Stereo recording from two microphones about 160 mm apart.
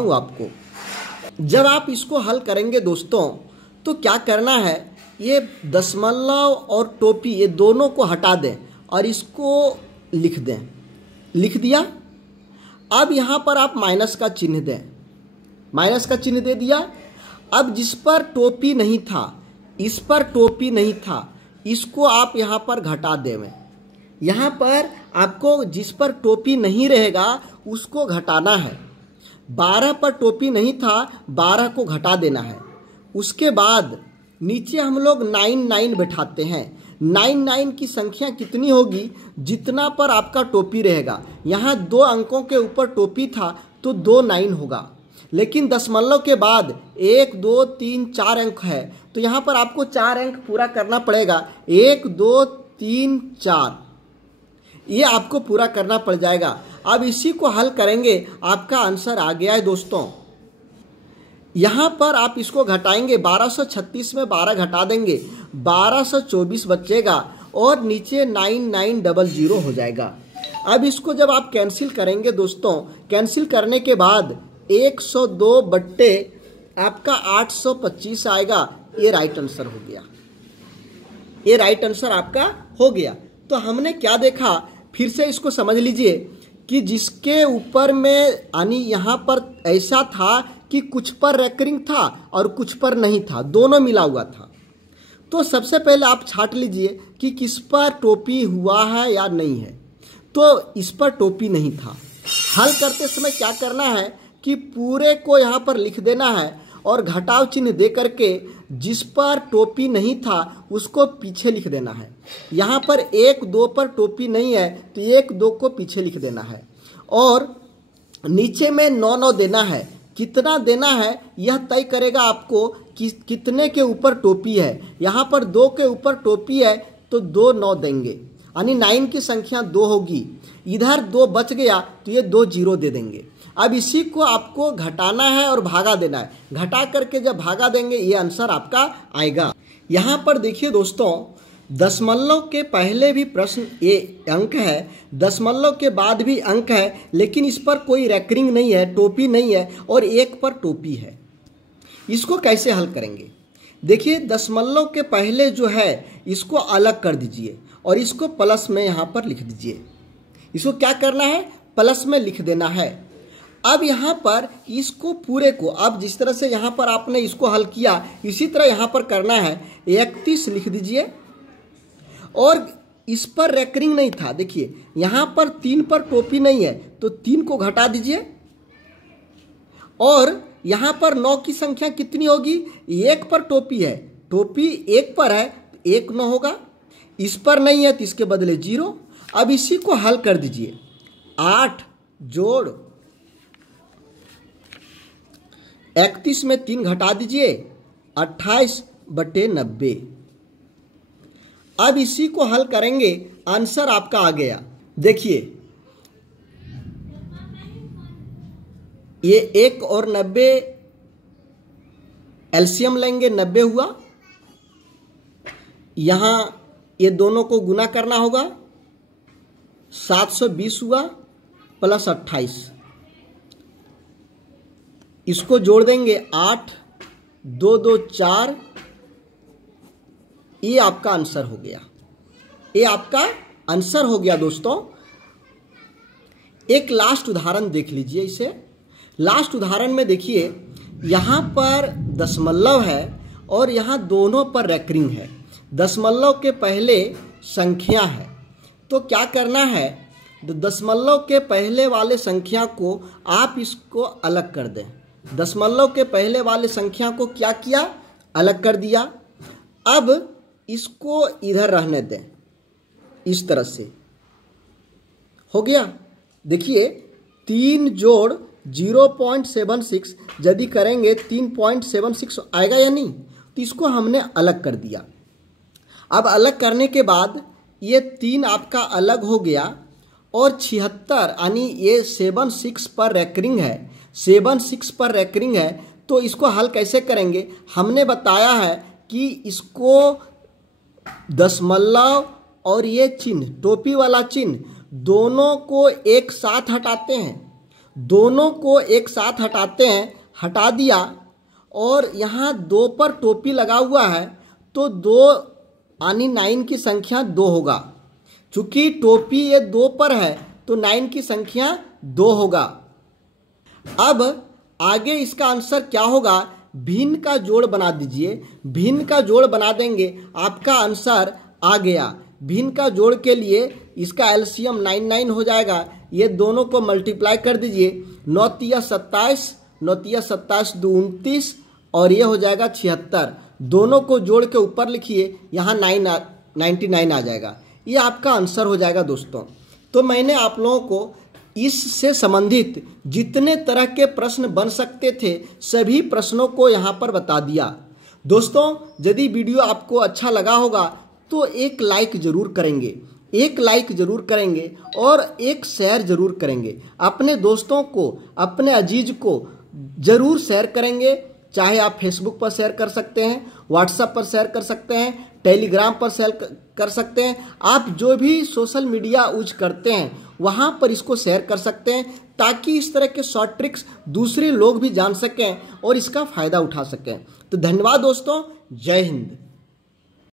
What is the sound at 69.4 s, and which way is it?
Speech, 60° right (ahead or behind).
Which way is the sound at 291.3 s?
30° right (ahead or behind).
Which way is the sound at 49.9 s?
20° right (ahead or behind).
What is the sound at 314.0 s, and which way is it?
Speech, 35° right (ahead or behind).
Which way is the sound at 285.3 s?
35° right (ahead or behind).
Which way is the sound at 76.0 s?
50° right (ahead or behind).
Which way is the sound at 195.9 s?
35° right (ahead or behind).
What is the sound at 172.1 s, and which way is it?
Speech, 40° right (ahead or behind).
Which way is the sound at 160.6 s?
55° right (ahead or behind).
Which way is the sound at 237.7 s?
35° right (ahead or behind).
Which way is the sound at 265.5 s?
30° right (ahead or behind).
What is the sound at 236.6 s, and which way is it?
A man's voice, 40° right (ahead or behind).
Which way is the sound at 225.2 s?
40° right (ahead or behind).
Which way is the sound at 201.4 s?
40° right (ahead or behind).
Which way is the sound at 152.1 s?
40° right (ahead or behind).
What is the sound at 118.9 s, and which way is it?
A man's voice, 30° right (ahead or behind).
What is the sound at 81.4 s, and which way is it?
Speech, 35° right (ahead or behind).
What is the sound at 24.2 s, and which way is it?
Speech, 55° right (ahead or behind).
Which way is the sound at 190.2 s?
35° right (ahead or behind).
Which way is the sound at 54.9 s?
35° right (ahead or behind).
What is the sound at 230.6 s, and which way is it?
A man's voice, 35° right (ahead or behind).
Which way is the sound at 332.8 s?
35° right (ahead or behind).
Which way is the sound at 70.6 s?
35° right (ahead or behind).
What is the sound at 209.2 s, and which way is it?
A man's voice, 40° right (ahead or behind).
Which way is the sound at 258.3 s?
35° right (ahead or behind).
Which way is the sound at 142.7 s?
40° right (ahead or behind).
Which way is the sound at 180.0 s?
35° right (ahead or behind).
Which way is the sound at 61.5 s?
35° right (ahead or behind).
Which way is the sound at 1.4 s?
40° right (ahead or behind).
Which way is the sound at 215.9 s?
40° right (ahead or behind).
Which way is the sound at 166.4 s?
40° right (ahead or behind).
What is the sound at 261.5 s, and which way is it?
Speech, 40° right (ahead or behind).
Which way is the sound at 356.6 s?
30° right (ahead or behind).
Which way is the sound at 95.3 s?
35° right (ahead or behind).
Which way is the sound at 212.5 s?
35° right (ahead or behind).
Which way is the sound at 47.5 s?
30° right (ahead or behind).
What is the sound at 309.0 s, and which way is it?
Speech, 35° right (ahead or behind).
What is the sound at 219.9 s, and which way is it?
A man's voice, 40° right (ahead or behind).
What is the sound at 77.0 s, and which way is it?
Speech, 35° right (ahead or behind).